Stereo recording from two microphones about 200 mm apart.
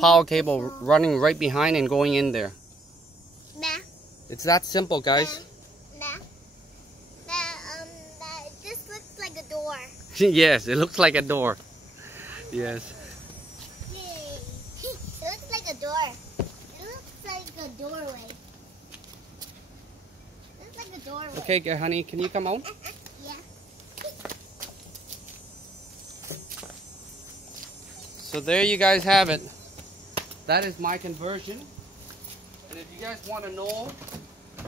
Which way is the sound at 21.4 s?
35° right (ahead or behind).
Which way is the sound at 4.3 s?
15° left (ahead or behind).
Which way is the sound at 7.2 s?
5° left (ahead or behind).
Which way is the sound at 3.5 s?
Centre (ahead or behind).